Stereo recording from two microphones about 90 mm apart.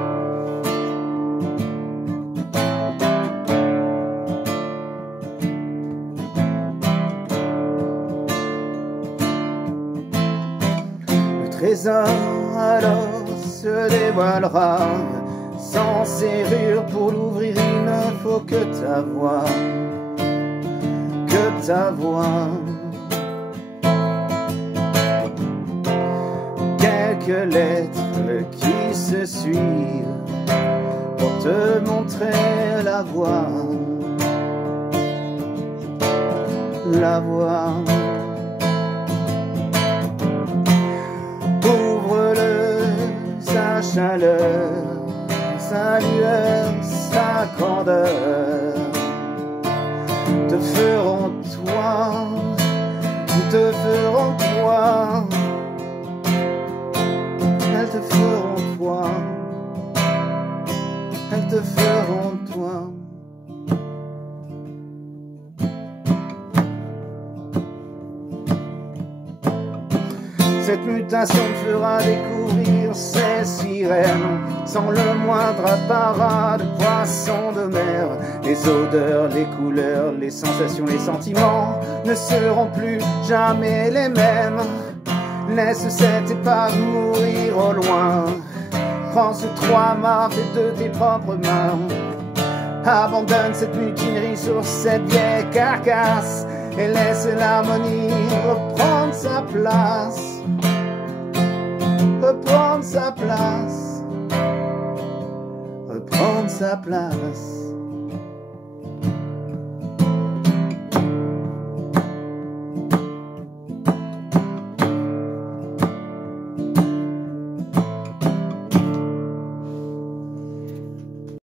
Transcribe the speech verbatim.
Le trésor alors se dévoilera, sans serrure pour l'ouvrir il ne faut que ta voix, que ta voix. Quelques lettres qui se suivent pour te montrer la voie, la voie. Ouvre-le, sa chaleur, sa lueur, sa candeur te feront toi, te feront toi, elles te feront toi, elles te feront toi. Cette mutation te fera découvrir ces sirènes, sans le moindre apparat de poisson de mer. Les odeurs, les couleurs, les sensations, les sentiments ne seront plus jamais les mêmes. Laisse cette épave mourir au loin, prends ce trois mâts fait de tes propres mains. Abandonne cette mutinerie sur cette vieille carcasse et laisse l'harmonie reprendre sa place, reprendre sa place, reprendre sa place.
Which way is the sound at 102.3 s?
40° right (ahead or behind).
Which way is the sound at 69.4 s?
20° right (ahead or behind).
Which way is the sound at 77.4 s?
Centre (ahead or behind).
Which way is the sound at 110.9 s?
30° right (ahead or behind).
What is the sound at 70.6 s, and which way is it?
Music, centre (ahead or behind).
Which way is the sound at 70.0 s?
40° right (ahead or behind).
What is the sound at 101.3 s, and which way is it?
Music, 20° right (ahead or behind).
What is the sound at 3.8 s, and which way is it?
Music, 40° right (ahead or behind).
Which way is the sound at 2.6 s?
20° right (ahead or behind).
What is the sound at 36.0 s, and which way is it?
Music, 30° right (ahead or behind).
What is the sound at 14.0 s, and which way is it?
Music, centre (ahead or behind).